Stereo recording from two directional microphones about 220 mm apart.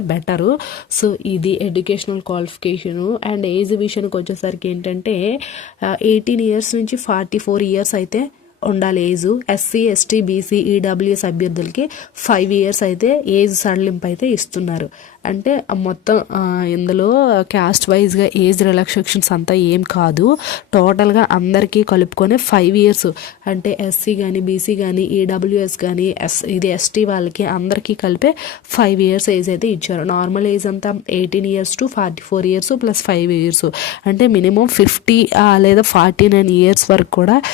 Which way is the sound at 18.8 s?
50° left (ahead or behind).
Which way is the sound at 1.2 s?
25° left (ahead or behind).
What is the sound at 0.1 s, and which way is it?
Speech, 50° left (ahead or behind).